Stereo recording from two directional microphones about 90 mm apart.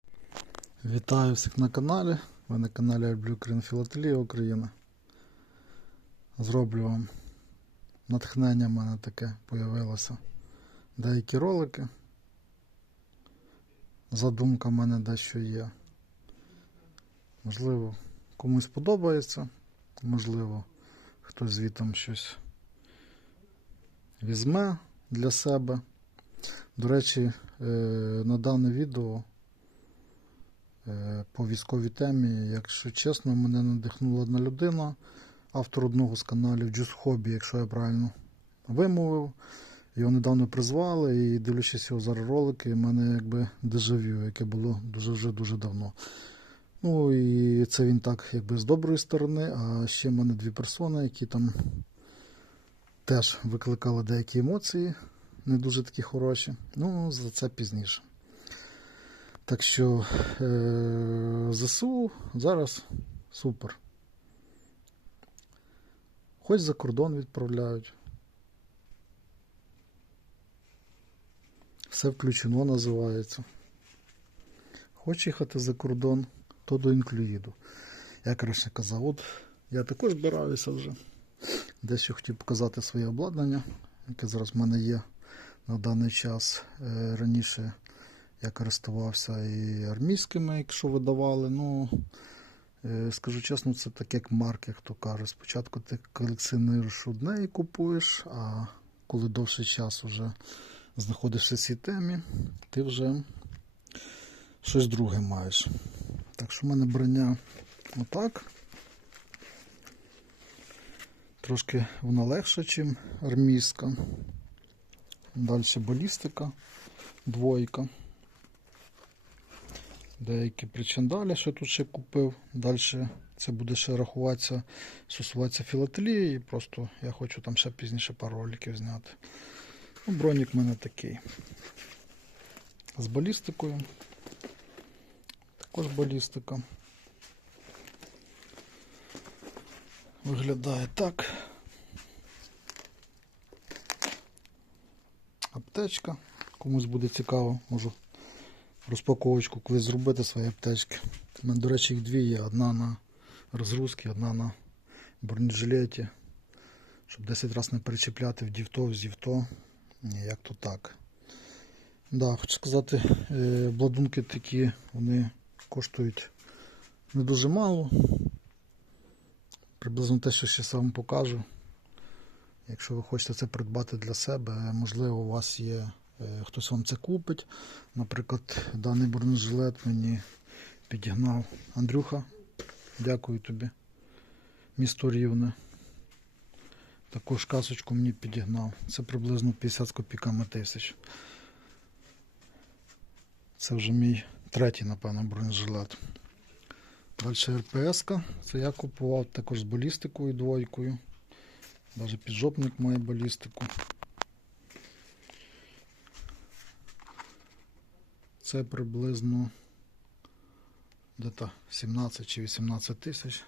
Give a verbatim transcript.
Вітаю всіх на каналі. Ви на каналі Art Blue Філателія Україна. Зроблю вам натхнення, в мене таке появилося. Деякі ролики. Задумка в мене дещо є. Можливо, комусь подобається. Можливо, хтось звітом щось візьме для себе. До речі, на дане відео по військовій темі, якщо чесно, мене надихнула одна людина, автор одного з каналів Just Hobby, якщо я правильно вимовив. Його недавно призвали і, дивлячись його зараз ролики, в мене якби дежавю, яке було дуже вже дуже давно. Ну і це він так якби з доброї сторони, а ще в мене дві персони, які там теж викликали деякі емоції, не дуже такі хороші. Ну, за це пізніше. Так що е ЗСУ зараз супер. Хоч за кордон відправляють. Все включено називається. Хоч їхати за кордон, то до інклюїду. Я краще казав, от я також збираюся вже. Дещо хотів показати своє обладнання, яке зараз в мене є на даний час. Е раніше я користувався і армійськими, якщо видавали. Ну, е скажу чесно, це так як марки, хто каже. Спочатку ти колекціонуєш одне і купуєш, а коли довший час вже знаходишся в цій темі, ти вже щось друге маєш. Так що в мене броня отак. Трошки вона легша, ніж армійська. Далі балістика, двойка. Деякі причандалі, що тут ще купив. Далі це буде ще рахуватися, стосуватися філателії. Просто я хочу там ще пізніше пару роликів зняти. Ну, бронік в мене такий. З балістикою. Також балістика. Виглядає так. Аптечка. Комусь буде цікаво, можу розпаковочку колись зробити свої аптечки. У мене, до речі, їх дві є. Одна на розгрузці, одна на бронежилеті. Щоб десять разів не перечіпляти в дівто, в зівто. Ні, як то так. Да, хочу сказати, обладунки такі, вони коштують не дуже мало. Приблизно те, що ще сам покажу. Якщо ви хочете це придбати для себе, можливо, у вас є, хтось вам це купить. Наприклад, даний бронежилет мені підігнав Андрюха. Дякую тобі. Місто Рівне. Також касочку мені підігнав. Це приблизно п'ятдесят з копійками тисяч. Це вже мій третій, напевно, бронежилет. Далі ер пе ес-ка. Це я купував також з балістикою, двойкою. Навіть піджопник має балістику. Це приблизно десь сімнадцять чи вісімнадцять тисяч.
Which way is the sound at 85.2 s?
30° right (ahead or behind).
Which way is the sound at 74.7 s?
40° right (ahead or behind).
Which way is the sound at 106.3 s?
35° right (ahead or behind).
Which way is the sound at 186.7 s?
15° right (ahead or behind).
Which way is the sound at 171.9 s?
25° right (ahead or behind).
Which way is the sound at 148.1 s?
35° right (ahead or behind).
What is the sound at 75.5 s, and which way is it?
Speech, 35° right (ahead or behind).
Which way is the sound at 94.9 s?
30° right (ahead or behind).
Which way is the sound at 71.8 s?
60° right (ahead or behind).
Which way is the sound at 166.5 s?
35° right (ahead or behind).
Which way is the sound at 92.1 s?
40° right (ahead or behind).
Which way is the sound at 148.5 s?
25° right (ahead or behind).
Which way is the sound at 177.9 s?
30° right (ahead or behind).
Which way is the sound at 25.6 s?
35° right (ahead or behind).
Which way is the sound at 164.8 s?
30° right (ahead or behind).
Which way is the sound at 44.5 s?
40° right (ahead or behind).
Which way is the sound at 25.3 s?
60° right (ahead or behind).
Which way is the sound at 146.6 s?
15° right (ahead or behind).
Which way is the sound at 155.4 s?
35° right (ahead or behind).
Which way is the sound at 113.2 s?
50° right (ahead or behind).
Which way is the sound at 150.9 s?
30° right (ahead or behind).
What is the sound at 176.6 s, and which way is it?
Speech, 90° right.